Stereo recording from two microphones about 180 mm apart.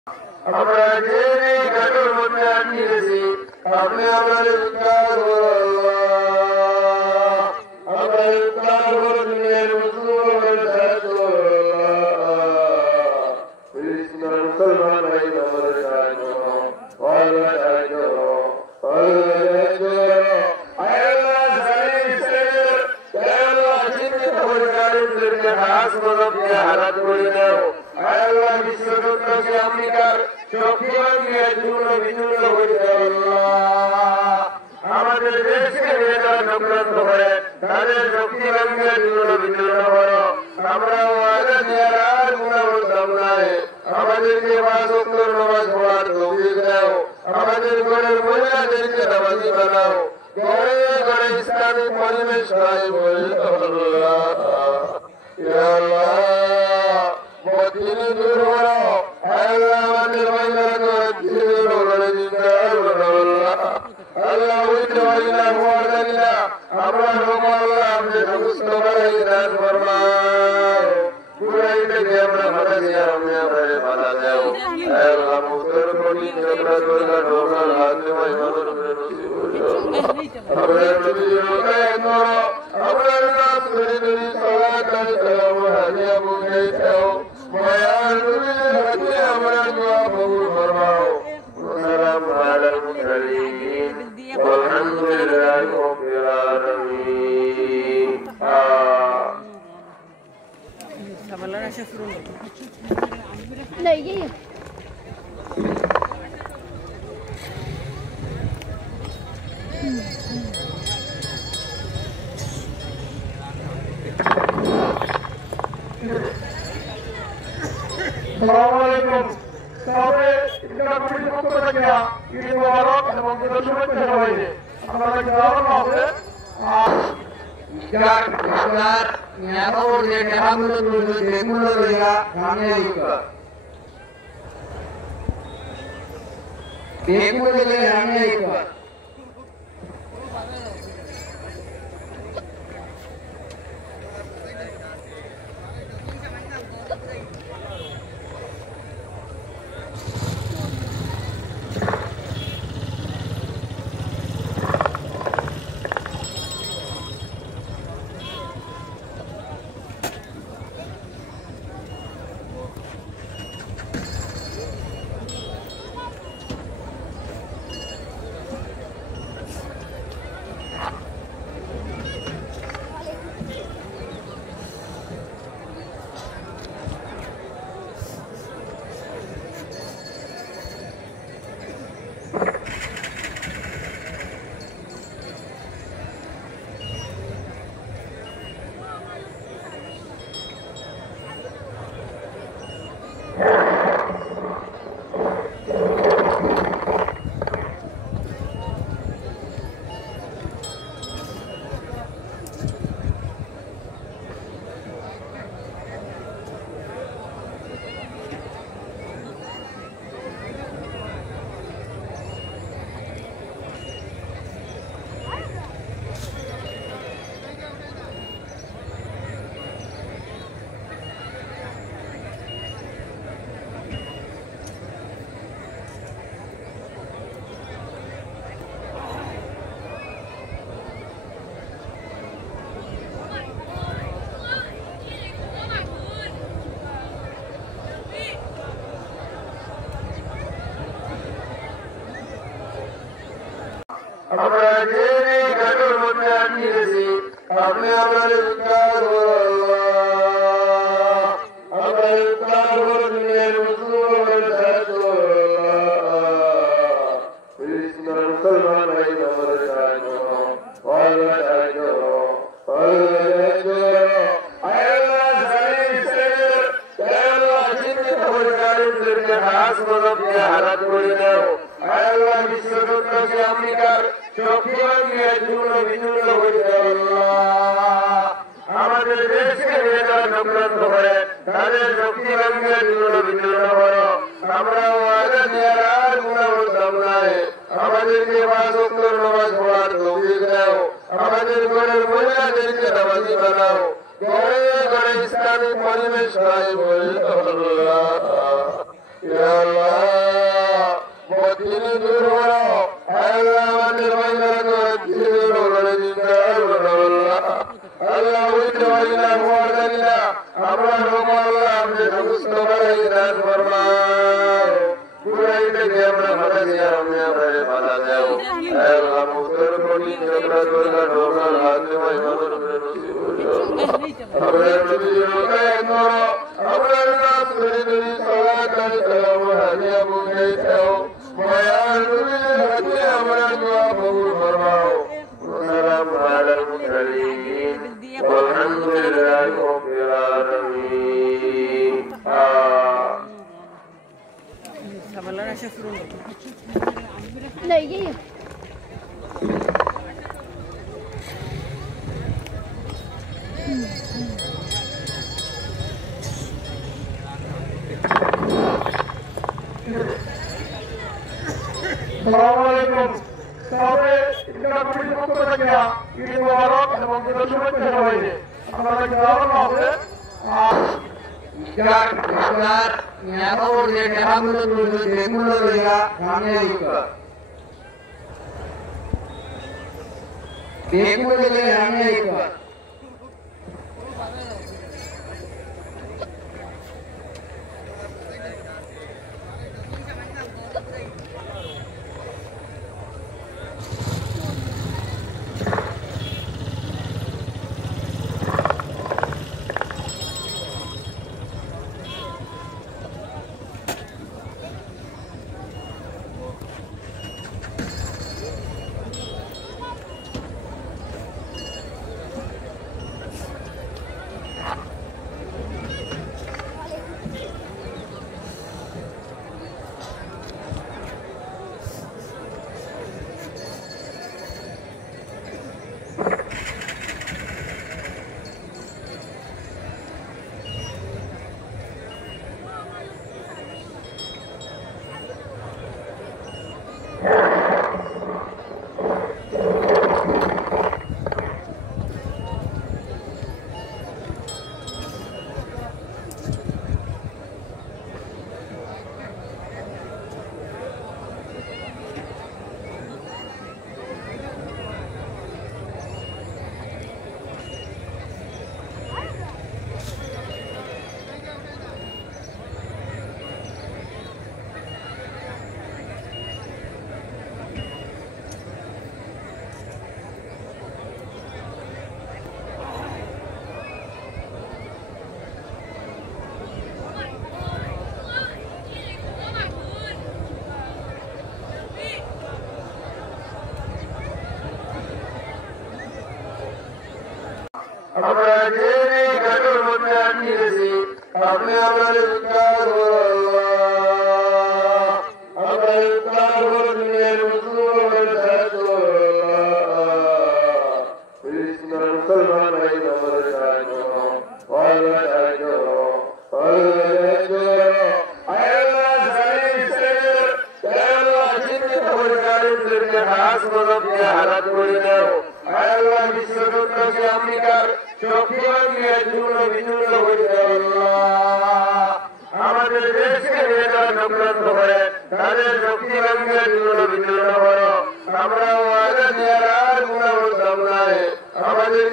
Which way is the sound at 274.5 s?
35° right (ahead or behind).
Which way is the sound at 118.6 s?
Centre (ahead or behind).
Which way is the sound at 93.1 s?
5° left (ahead or behind).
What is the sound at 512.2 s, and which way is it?
Chant, 15° left (ahead or behind).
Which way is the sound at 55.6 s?
5° left (ahead or behind).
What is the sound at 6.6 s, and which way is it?
Music, 20° left (ahead or behind).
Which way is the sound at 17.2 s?
85° left.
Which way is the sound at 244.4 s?
Centre (ahead or behind).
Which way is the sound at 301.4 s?
5° left (ahead or behind).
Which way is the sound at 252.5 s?
35° left (ahead or behind).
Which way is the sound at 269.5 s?
5° left (ahead or behind).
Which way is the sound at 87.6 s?
5° left (ahead or behind).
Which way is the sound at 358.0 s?
70° right (ahead or behind).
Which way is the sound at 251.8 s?
30° left (ahead or behind).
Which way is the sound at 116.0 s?
65° right (ahead or behind).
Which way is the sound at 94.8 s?
Centre (ahead or behind).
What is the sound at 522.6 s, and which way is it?
A man's voice, 10° right (ahead or behind).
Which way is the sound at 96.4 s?
Centre (ahead or behind).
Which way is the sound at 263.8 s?
60° left (ahead or behind).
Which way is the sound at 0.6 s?
Centre (ahead or behind).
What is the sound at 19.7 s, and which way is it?
Sheep, 65° left (ahead or behind).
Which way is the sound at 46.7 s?
5° left (ahead or behind).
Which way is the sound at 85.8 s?
5° left (ahead or behind).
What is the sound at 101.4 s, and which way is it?
Chatter, 15° right (ahead or behind).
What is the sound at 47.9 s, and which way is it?
Chant, centre (ahead or behind).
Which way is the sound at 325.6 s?
Centre (ahead or behind).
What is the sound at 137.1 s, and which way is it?
A man's voice, 45° right (ahead or behind).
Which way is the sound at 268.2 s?
15° left (ahead or behind).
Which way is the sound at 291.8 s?
Centre (ahead or behind).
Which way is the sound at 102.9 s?
65° right (ahead or behind).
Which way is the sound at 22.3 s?
50° left (ahead or behind).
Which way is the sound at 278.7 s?
15° right (ahead or behind).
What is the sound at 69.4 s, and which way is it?
Mantra, centre (ahead or behind).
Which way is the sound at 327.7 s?
5° left (ahead or behind).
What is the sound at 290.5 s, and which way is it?
A man's voice, 5° left (ahead or behind).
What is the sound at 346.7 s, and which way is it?
Speech, 70° right (ahead or behind).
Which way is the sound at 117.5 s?
20° right (ahead or behind).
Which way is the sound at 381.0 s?
45° right (ahead or behind).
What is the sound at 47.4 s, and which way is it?
A man's voice, centre (ahead or behind).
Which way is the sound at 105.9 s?
15° right (ahead or behind).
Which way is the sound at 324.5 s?
Centre (ahead or behind).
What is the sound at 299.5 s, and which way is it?
Music, 5° left (ahead or behind).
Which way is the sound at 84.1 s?
5° left (ahead or behind).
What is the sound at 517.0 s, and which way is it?
A man's voice, 30° right (ahead or behind).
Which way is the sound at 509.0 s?
55° left (ahead or behind).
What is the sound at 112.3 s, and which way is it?
Music, 35° right (ahead or behind).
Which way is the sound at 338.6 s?
Centre (ahead or behind).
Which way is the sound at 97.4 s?
Centre (ahead or behind).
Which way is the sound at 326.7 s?
5° left (ahead or behind).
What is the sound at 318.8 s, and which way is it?
A man's voice, centre (ahead or behind).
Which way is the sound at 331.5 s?
5° left (ahead or behind).